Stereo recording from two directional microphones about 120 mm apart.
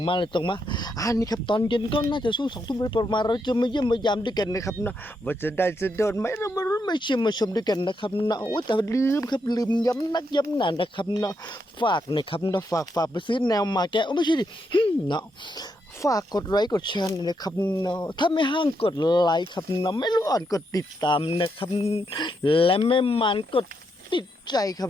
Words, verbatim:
มาเลยตรงมาอ่านี่ครับตอนเย็นก็น่าจะช่วงสองทุ่มโดยประมาณเราจะมาเยี่ยมมายามด้วยกันนะครับนะว่าจะได้จะโดนไหมเรามาลุ้นมาเชียร์มาชมด้วยกันนะครับนะโอ้แต่ลืมครับลืมย้ำนักย้ำหนานะครับนะฝากนะครับนะฝากฝากไปซื้อแนวมาแกโอ้ไม่ใช่ดิเนาะฝากกดไลค์กดแชร์นะครับเนาะถ้าไม่ห้างกดไลค์ครับเนาะไม่รู้อ่อนกดติดตามนะครับและไม่มันกดติดใจครับ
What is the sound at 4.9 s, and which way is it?
Speech, 15° left (ahead or behind).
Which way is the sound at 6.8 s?
40° left (ahead or behind).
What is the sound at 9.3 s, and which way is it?
Speech, 35° left (ahead or behind).